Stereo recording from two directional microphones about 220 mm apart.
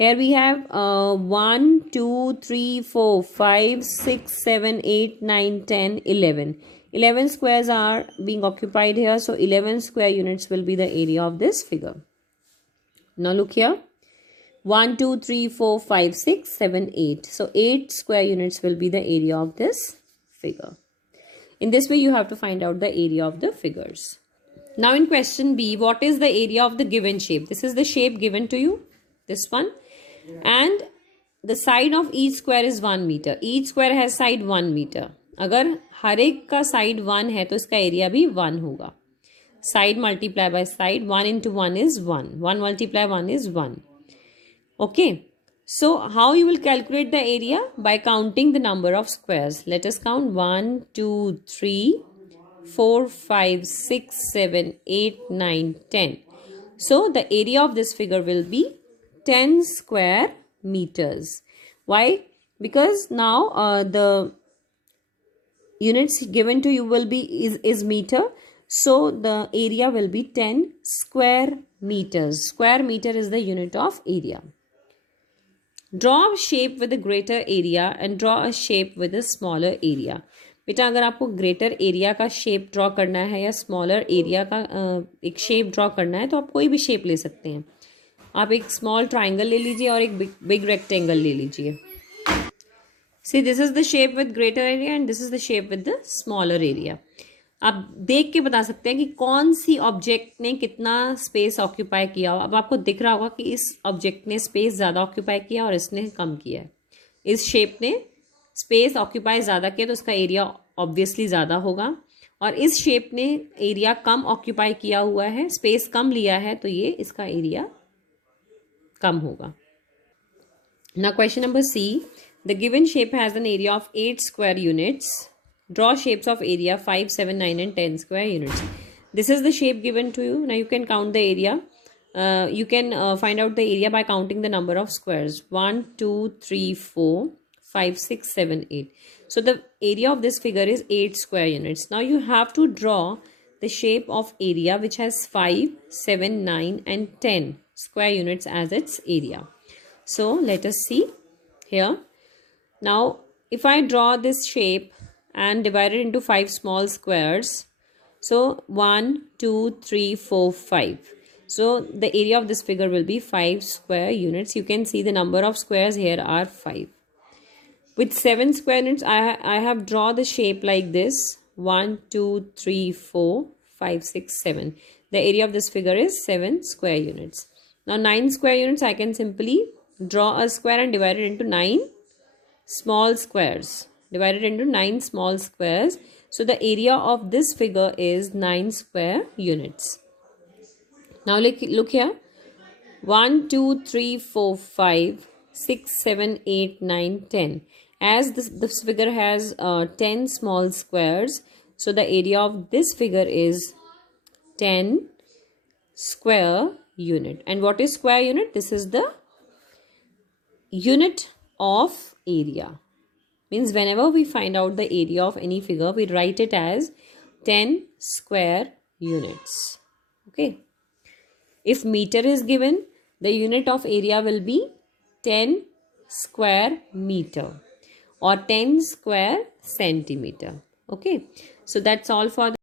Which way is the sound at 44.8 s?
30° left (ahead or behind).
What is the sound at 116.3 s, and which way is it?
A woman's voice, 30° left (ahead or behind).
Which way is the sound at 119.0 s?
30° left (ahead or behind).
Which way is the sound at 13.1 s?
15° left (ahead or behind).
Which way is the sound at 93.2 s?
35° left (ahead or behind).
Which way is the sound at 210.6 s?
25° left (ahead or behind).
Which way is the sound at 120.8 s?
30° left (ahead or behind).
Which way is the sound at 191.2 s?
25° left (ahead or behind).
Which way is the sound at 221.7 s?
30° left (ahead or behind).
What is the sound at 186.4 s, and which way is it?
Speech, 25° left (ahead or behind).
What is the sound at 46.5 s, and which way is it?
A woman's voice, 25° left (ahead or behind).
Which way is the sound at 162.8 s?
30° left (ahead or behind).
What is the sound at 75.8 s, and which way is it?
Speech, 30° left (ahead or behind).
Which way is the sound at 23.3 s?
25° left (ahead or behind).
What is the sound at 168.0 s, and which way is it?
Speech, 30° left (ahead or behind).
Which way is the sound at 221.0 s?
30° left (ahead or behind).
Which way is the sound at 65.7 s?
15° left (ahead or behind).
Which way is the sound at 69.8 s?
15° left (ahead or behind).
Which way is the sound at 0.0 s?
20° left (ahead or behind).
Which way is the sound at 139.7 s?
30° left (ahead or behind).